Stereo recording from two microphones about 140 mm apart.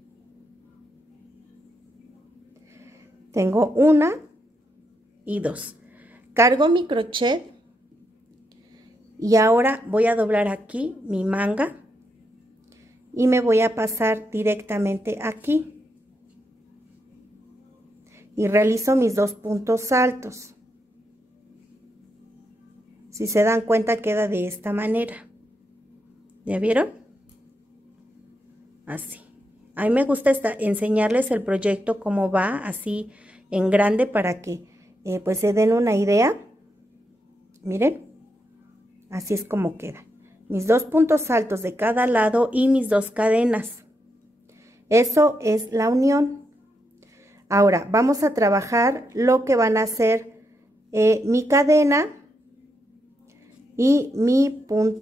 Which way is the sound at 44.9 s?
20° right (ahead or behind).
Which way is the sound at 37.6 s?
20° right (ahead or behind).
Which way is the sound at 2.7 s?
20° right (ahead or behind).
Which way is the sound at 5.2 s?
10° right (ahead or behind).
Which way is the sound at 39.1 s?
20° right (ahead or behind).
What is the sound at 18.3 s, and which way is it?
A woman's voice, 20° right (ahead or behind).